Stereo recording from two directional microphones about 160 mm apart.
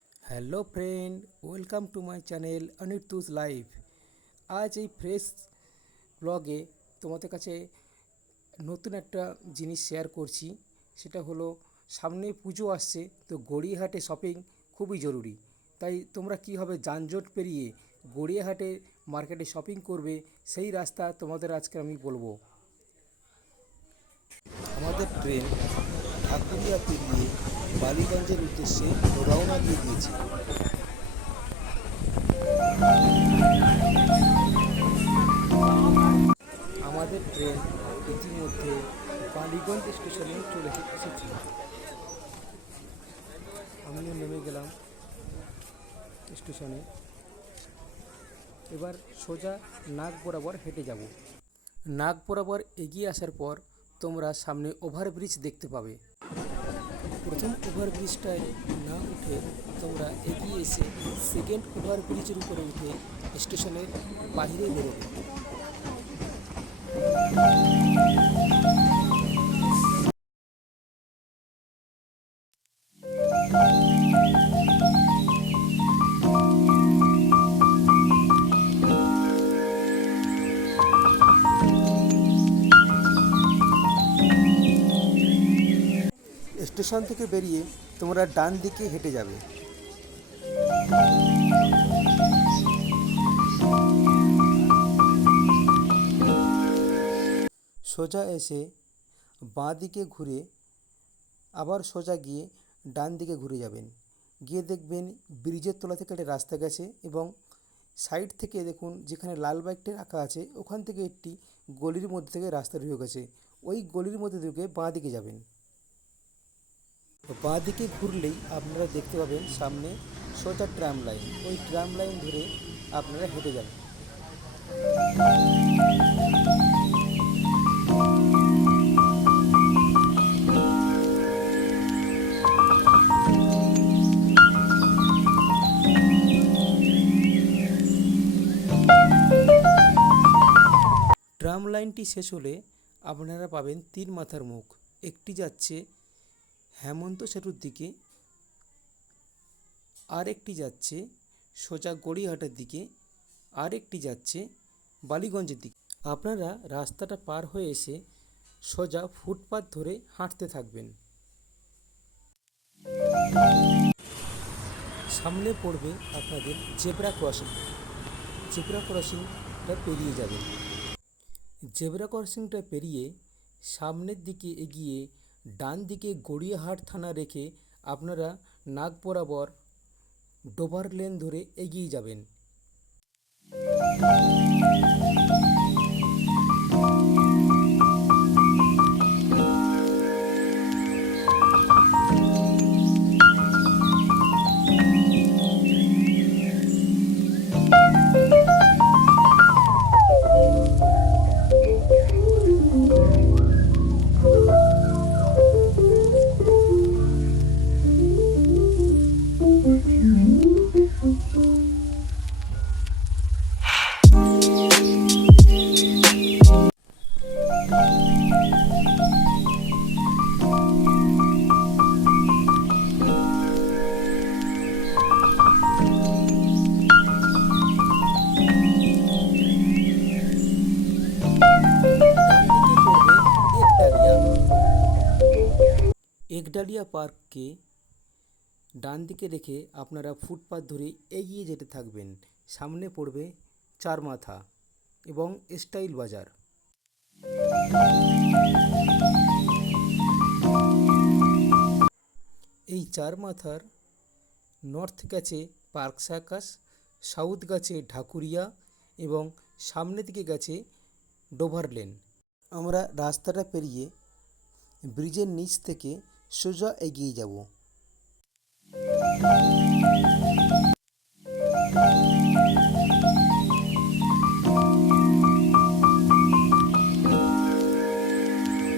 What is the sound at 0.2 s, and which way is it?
Speech, 40° right (ahead or behind).